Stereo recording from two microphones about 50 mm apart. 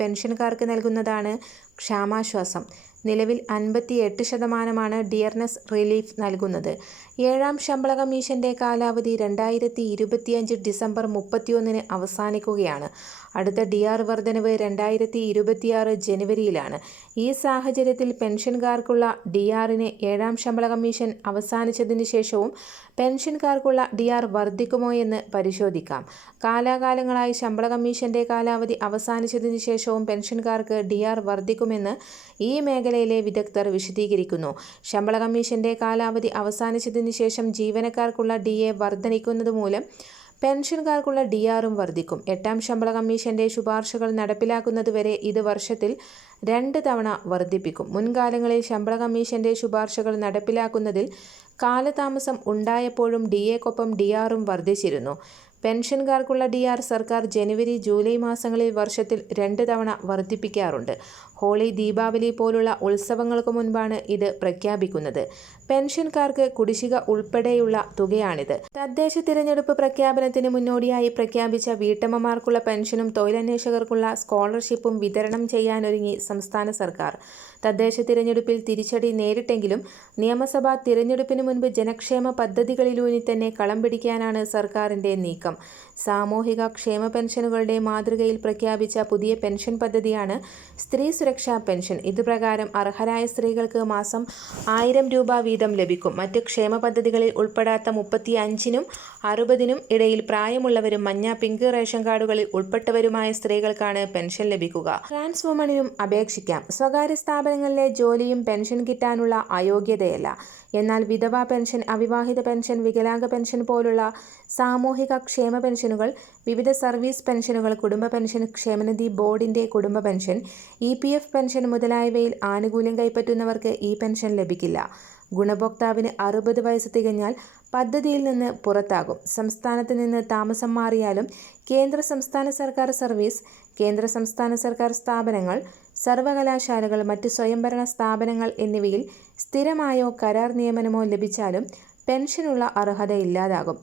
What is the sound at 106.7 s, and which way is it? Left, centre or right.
Speech, right.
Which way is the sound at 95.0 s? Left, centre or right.
Right.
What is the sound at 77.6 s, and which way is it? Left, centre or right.
Speech, right.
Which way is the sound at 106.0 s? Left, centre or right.
Right.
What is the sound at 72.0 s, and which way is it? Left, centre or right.
Speech, right.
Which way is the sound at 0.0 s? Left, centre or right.
Centre.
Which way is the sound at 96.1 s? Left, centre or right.
Right.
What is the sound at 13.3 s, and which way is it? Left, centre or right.
A woman's voice, centre.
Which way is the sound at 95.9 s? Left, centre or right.
Right.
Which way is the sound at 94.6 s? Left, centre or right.
Right.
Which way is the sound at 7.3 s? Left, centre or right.
Centre.